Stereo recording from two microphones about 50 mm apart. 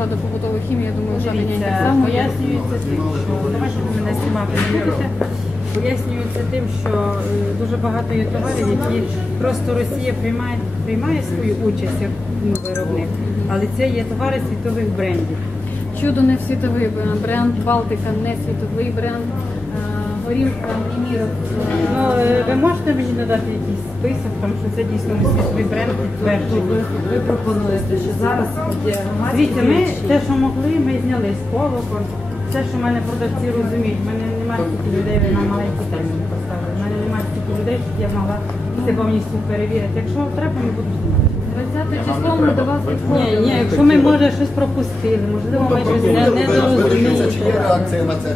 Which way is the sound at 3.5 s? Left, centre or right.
Centre.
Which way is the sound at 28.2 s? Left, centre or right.
Left.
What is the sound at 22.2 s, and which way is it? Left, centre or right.
A woman's voice, right.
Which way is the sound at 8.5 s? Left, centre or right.
Centre.